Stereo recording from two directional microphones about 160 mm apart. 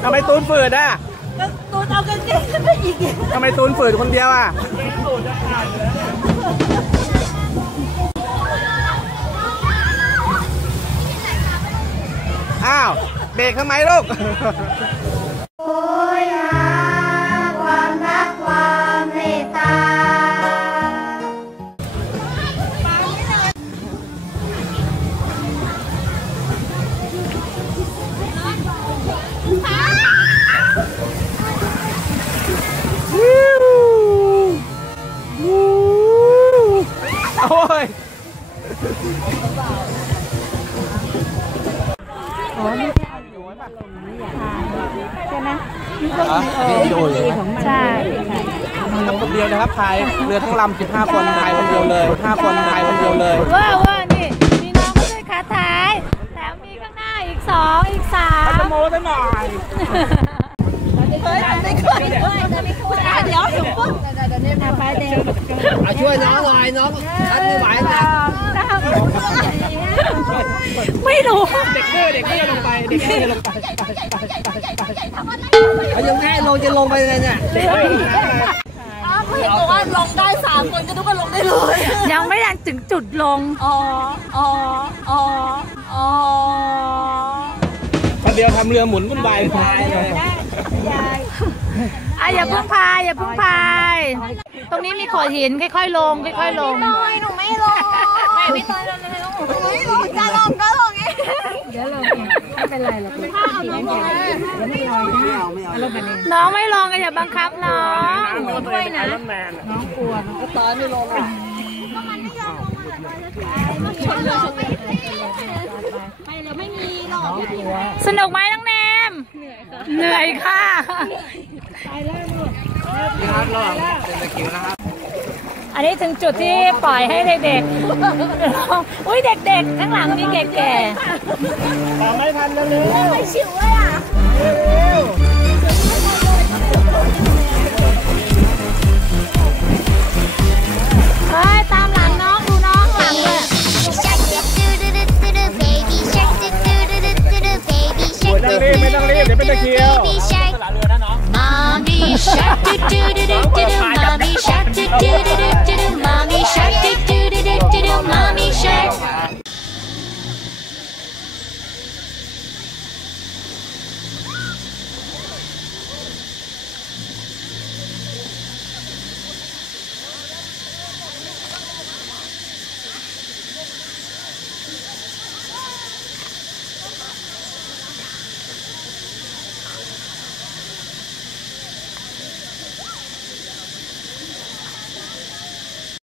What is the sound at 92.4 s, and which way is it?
Speech, 15° left (ahead or behind).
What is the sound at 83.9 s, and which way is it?
Speech, 10° left (ahead or behind).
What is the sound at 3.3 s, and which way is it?
Speech, 15° left (ahead or behind).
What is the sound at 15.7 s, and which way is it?
Music, centre (ahead or behind).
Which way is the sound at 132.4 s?
30° right (ahead or behind).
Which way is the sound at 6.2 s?
Centre (ahead or behind).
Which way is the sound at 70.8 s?
Centre (ahead or behind).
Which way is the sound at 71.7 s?
50° left (ahead or behind).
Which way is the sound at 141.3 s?
20° left (ahead or behind).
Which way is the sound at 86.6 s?
20° left (ahead or behind).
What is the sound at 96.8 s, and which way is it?
Speech, 20° left (ahead or behind).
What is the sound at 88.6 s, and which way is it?
A man's voice, 50° left (ahead or behind).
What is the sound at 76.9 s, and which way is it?
A man's voice, 60° right (ahead or behind).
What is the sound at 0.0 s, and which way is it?
Speech, 15° left (ahead or behind).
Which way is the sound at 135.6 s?
Centre (ahead or behind).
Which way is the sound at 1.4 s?
15° right (ahead or behind).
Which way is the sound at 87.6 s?
Centre (ahead or behind).